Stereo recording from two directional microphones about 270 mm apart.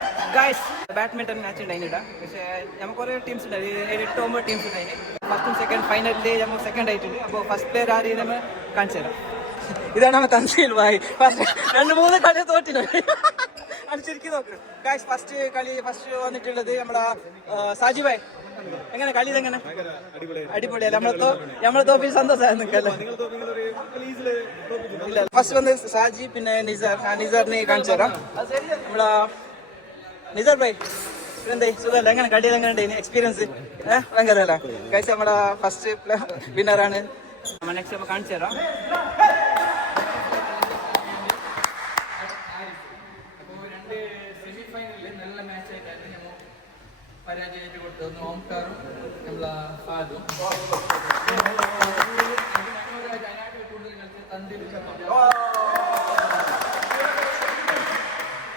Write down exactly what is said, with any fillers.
Guys badminton match ഉണ്ടായിന് ഇവിടെ. പക്ഷേ നമുക്ക് കുറേ ടീംസ് ഉണ്ടായി, എട്ട് ഒമ്പത് ടീംസ് ഉണ്ടായിന്. ഫസ്റ്റും സെക്കൻഡ് ഫൈനലിൽ നമുക്ക് സെക്കൻഡ് ആയിട്ടുണ്ട്. അപ്പോൾ ഫസ്റ്റ് പ്ലെയർ ആരെയും നമ്മൾ കാണിച്ചു തരാം. ഇതാണ് നമ്മൾ തൻസീൽ ഭായ്. ഫസ്റ്റ് രണ്ട് മൂന്ന് കളി തോറ്റിന് അത് ശരിക്കും നോക്ക് ഗൈസ്. ഫസ്റ്റ് കളി ഫസ്റ്റ് വന്നിട്ടുള്ളത് നമ്മുടെ സാജി ഭായ്. എങ്ങനെ കളി ഇതെങ്ങനെ? അടിപൊളിയല്ല. നമ്മളെ നമ്മളെ തോപ്പിൽ സന്തോഷമായിരുന്നു. ഫസ്റ്റ് വന്ന് സാജി, പിന്നെ നിസാർ. നിസാറിനെ കാണിച്ചു തരാം. നമ്മളെ നിസാർ ഭായ് എന്താ സുഖമല്ല? എങ്ങനെ കളിയിൽ എങ്ങനെ എക്സ്പീരിയൻസ്? ഏഹ് ഭയങ്കര അല്ല ഗൈസ്. നമ്മുടെ ഫസ്റ്റ് വിന്നറാണ്. നമ്മൾ നെക്സ്റ്റ് നമ്മൾ കാണിച്ചു തരാം. പരാജയമായിട്ട് കൊടുത്തത് ഓംകാറും നമ്മളെ ഫാദും. കൂടുതൽ കളിച്ച തന്തിരി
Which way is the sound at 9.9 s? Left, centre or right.
Centre.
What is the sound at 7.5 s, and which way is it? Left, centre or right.
A man's voice, centre.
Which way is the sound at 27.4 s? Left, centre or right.
Centre.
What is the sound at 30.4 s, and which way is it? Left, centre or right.
A man's voice, left.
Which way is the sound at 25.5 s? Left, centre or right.
Centre.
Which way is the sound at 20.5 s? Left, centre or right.
Left.